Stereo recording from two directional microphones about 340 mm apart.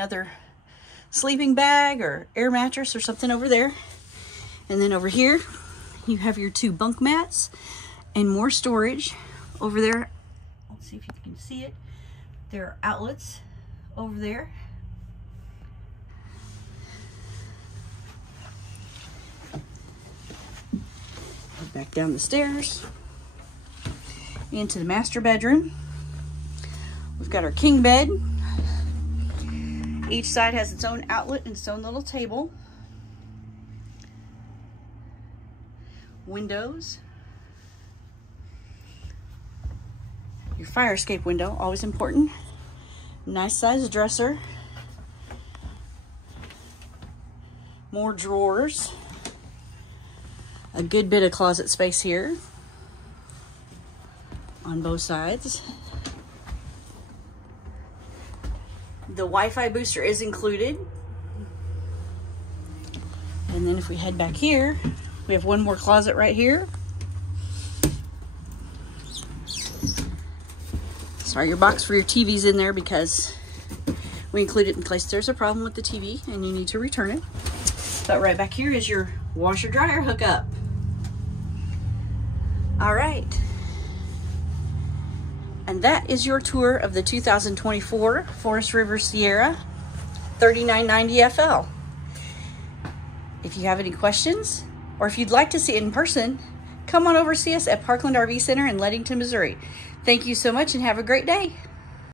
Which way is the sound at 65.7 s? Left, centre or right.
Left.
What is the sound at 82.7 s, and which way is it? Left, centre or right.
A woman's voice, centre.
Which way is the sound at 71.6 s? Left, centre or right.
Centre.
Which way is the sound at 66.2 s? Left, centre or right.
Left.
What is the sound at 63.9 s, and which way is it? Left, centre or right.
Speech, left.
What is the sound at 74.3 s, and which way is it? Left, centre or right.
Speech, centre.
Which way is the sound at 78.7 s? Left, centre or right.
Left.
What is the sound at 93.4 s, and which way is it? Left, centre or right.
A woman's voice, centre.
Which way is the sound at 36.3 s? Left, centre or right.
Centre.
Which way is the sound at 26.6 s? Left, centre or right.
Centre.